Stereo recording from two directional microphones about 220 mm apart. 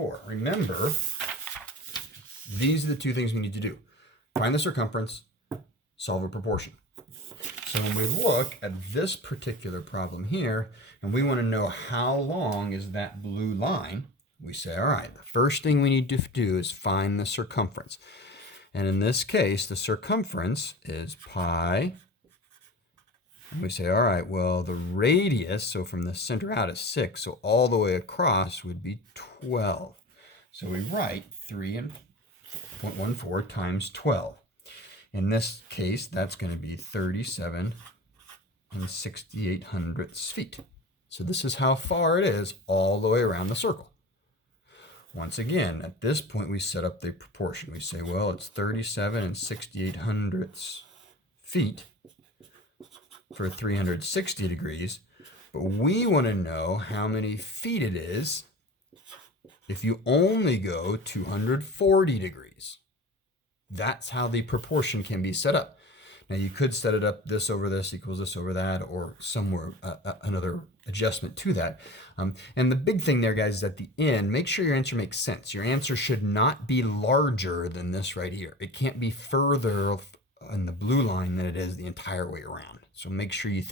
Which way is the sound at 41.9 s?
55° left (ahead or behind).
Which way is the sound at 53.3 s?
50° left (ahead or behind).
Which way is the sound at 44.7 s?
55° left (ahead or behind).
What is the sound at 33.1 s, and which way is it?
Speech, 50° left (ahead or behind).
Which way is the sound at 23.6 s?
45° left (ahead or behind).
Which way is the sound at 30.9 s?
40° left (ahead or behind).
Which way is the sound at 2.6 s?
55° left (ahead or behind).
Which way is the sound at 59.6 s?
50° left (ahead or behind).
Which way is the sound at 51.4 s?
50° left (ahead or behind).